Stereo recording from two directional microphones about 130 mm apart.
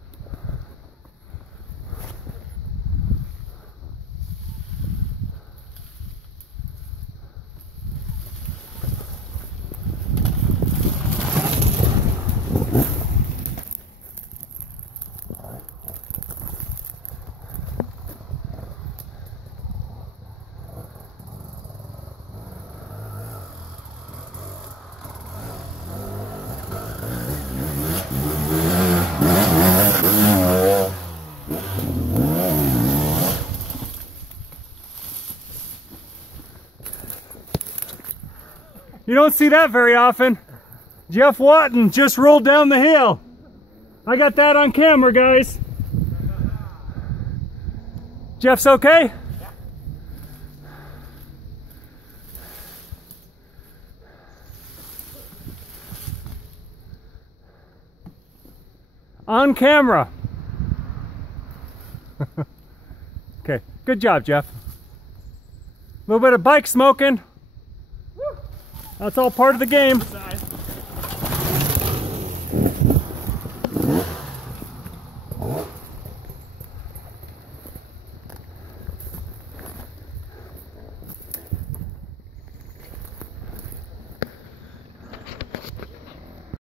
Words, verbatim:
You don't see that very often. Jeff Watton just rolled down the hill. I got that on camera, guys. Jeff's okay? On camera. Okay, good job, Jeff. A little bit of bike smoking. That's all part of the game.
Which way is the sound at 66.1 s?
10° left (ahead or behind).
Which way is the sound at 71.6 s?
40° right (ahead or behind).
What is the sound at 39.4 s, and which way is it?
Speech, 15° left (ahead or behind).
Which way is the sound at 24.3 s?
5° right (ahead or behind).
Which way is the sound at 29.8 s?
15° right (ahead or behind).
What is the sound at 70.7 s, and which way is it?
Vehicle, 10° left (ahead or behind).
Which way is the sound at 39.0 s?
10° left (ahead or behind).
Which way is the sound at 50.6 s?
10° left (ahead or behind).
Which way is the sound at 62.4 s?
10° left (ahead or behind).